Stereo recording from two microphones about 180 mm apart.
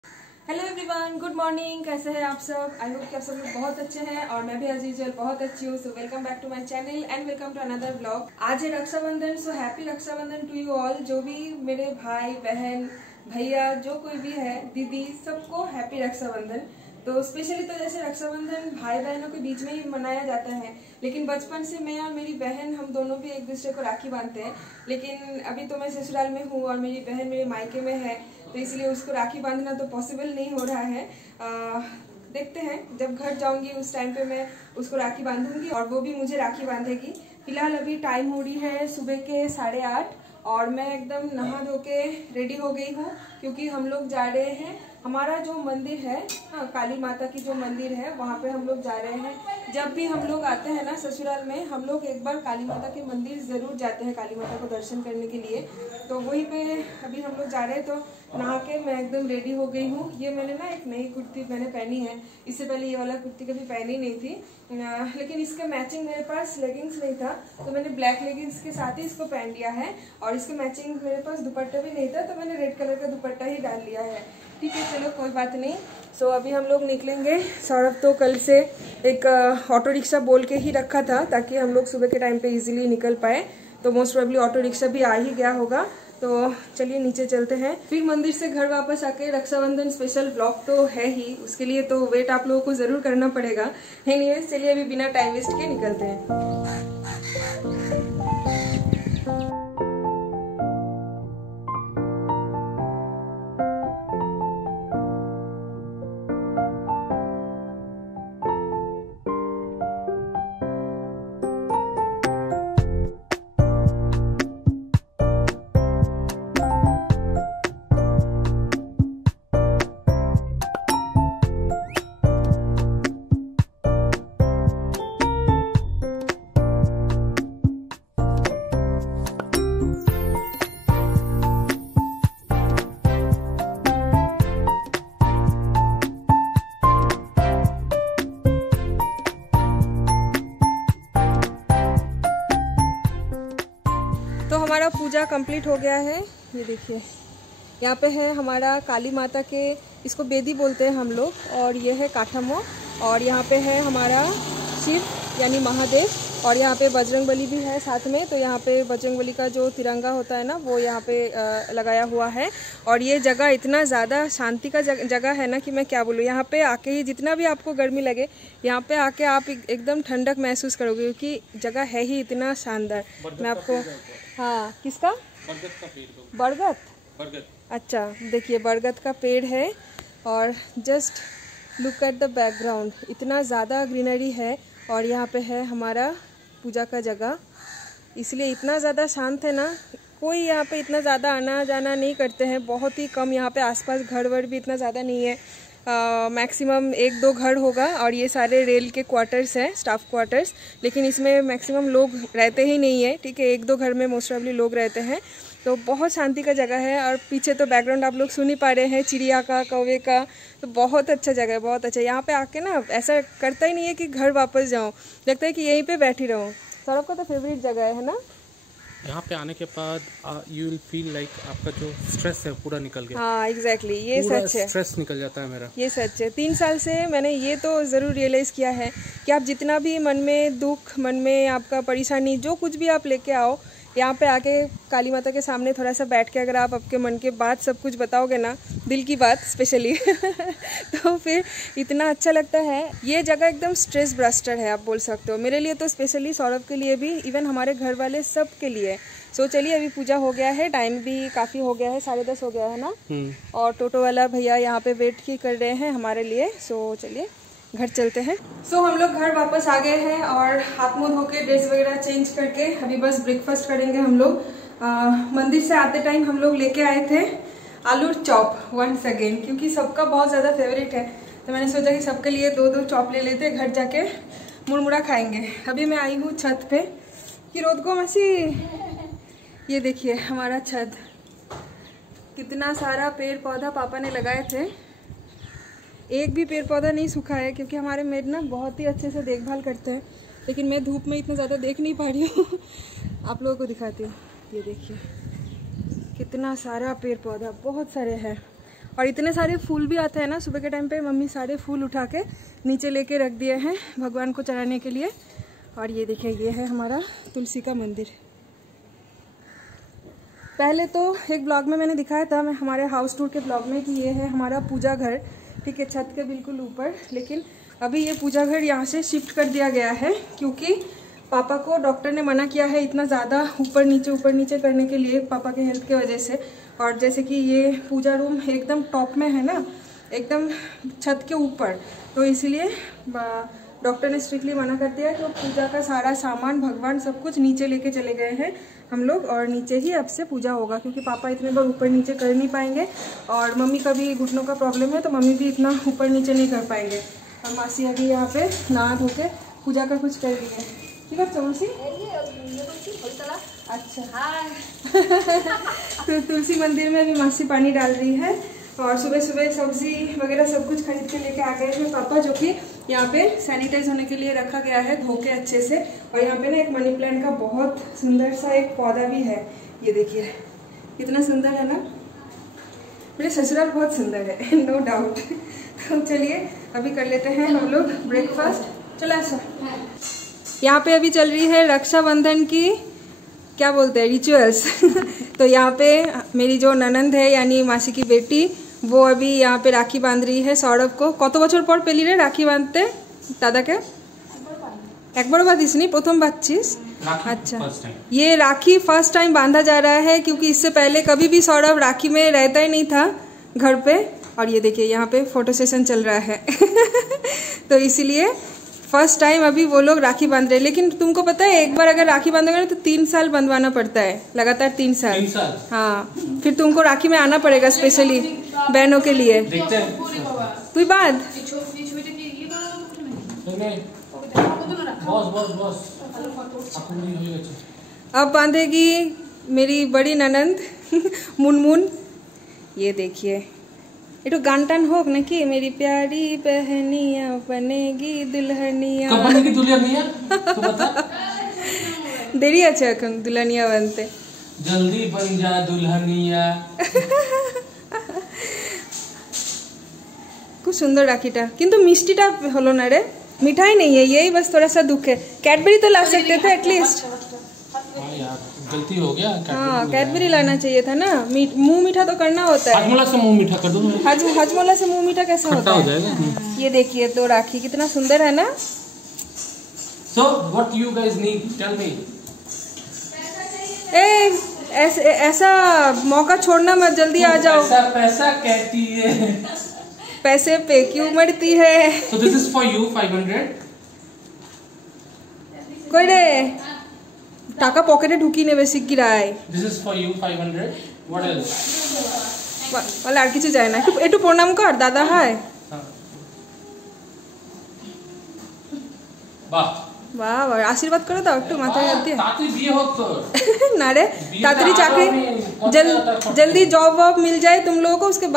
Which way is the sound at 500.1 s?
5° left (ahead or behind).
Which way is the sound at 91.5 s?
Centre (ahead or behind).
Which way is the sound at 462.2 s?
Centre (ahead or behind).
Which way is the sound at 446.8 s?
Centre (ahead or behind).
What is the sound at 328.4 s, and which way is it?
A woman's voice, 10° left (ahead or behind).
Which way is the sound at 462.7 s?
50° right (ahead or behind).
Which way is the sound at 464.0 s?
5° right (ahead or behind).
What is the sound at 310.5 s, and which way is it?
A woman's voice, 20° right (ahead or behind).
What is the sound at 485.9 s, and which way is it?
A woman's voice, 10° left (ahead or behind).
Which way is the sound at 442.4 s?
5° left (ahead or behind).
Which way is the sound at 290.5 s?
30° right (ahead or behind).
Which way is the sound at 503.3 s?
Centre (ahead or behind).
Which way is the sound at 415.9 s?
5° right (ahead or behind).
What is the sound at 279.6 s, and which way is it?
A woman's voice, centre (ahead or behind).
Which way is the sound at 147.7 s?
25° left (ahead or behind).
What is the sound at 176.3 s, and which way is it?
Speech, centre (ahead or behind).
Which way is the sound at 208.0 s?
Centre (ahead or behind).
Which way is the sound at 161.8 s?
15° left (ahead or behind).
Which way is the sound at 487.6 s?
5° left (ahead or behind).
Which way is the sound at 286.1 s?
Centre (ahead or behind).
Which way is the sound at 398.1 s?
10° left (ahead or behind).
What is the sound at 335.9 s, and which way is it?
A woman's voice, centre (ahead or behind).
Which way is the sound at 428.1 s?
5° left (ahead or behind).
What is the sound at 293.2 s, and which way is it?
Speech, 25° right (ahead or behind).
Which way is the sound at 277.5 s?
10° left (ahead or behind).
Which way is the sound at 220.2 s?
15° right (ahead or behind).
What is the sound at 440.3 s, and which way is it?
A woman's voice, centre (ahead or behind).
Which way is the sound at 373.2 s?
Centre (ahead or behind).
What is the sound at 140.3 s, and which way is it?
Music, centre (ahead or behind).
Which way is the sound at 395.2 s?
15° left (ahead or behind).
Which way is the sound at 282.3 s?
10° right (ahead or behind).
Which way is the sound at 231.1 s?
Centre (ahead or behind).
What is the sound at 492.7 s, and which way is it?
Speech, 5° left (ahead or behind).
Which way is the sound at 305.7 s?
10° right (ahead or behind).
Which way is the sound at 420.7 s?
10° left (ahead or behind).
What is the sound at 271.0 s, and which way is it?
A woman's voice, 5° left (ahead or behind).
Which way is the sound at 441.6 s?
Centre (ahead or behind).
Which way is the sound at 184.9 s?
20° left (ahead or behind).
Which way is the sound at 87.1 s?
5° right (ahead or behind).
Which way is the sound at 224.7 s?
20° right (ahead or behind).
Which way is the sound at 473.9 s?
5° left (ahead or behind).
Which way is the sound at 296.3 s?
5° left (ahead or behind).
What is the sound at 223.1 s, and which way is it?
Speech, 10° left (ahead or behind).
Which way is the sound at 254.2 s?
15° left (ahead or behind).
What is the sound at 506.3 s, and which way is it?
Speech, 5° left (ahead or behind).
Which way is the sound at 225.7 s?
10° left (ahead or behind).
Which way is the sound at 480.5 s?
Centre (ahead or behind).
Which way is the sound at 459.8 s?
10° left (ahead or behind).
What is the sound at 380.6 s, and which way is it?
A woman's voice, 10° left (ahead or behind).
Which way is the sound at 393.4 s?
5° left (ahead or behind).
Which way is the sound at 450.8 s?
5° right (ahead or behind).